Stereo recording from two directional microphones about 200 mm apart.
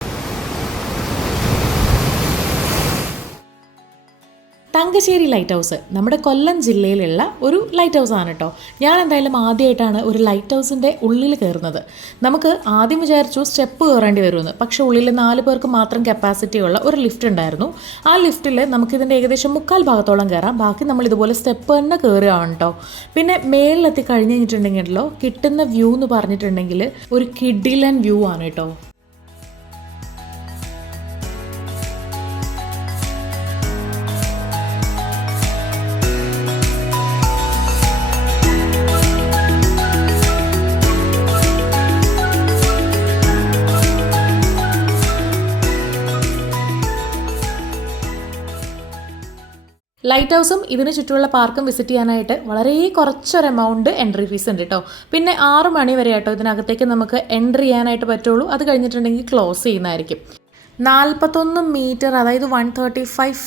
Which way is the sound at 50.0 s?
25° right (ahead or behind).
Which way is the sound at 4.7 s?
35° right (ahead or behind).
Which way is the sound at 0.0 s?
5° left (ahead or behind).